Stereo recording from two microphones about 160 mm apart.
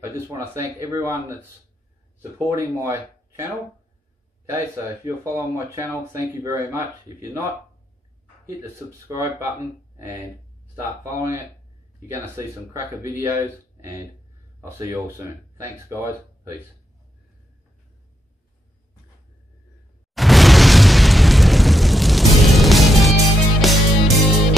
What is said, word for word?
I just want to thank everyone that's supporting my channel. Okay, so if you're following my channel, thank you very much. If you're not, hit the subscribe button and start following it. You're going to see some cracker videos, and I'll see you all soon. Thanks guys, peace.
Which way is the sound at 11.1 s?
25° right (ahead or behind).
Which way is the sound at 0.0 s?
20° right (ahead or behind).